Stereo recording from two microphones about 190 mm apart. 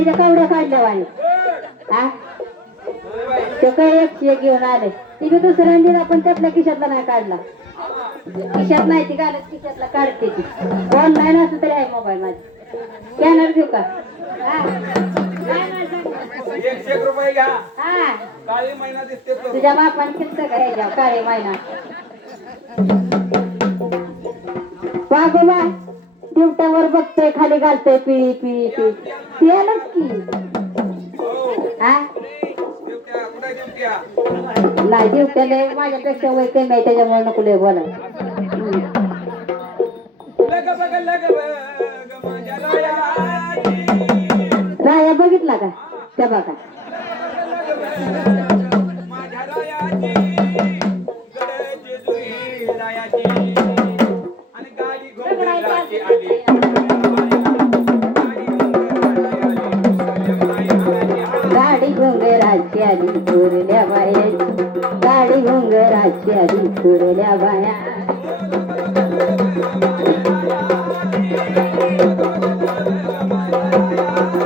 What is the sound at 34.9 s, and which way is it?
A woman's voice, 50° right (ahead or behind).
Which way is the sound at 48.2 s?
15° left (ahead or behind).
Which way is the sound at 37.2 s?
45° right (ahead or behind).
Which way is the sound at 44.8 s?
55° right (ahead or behind).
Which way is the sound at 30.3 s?
20° left (ahead or behind).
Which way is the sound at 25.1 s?
40° right (ahead or behind).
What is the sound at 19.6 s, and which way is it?
A woman's voice, 50° right (ahead or behind).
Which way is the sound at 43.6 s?
15° left (ahead or behind).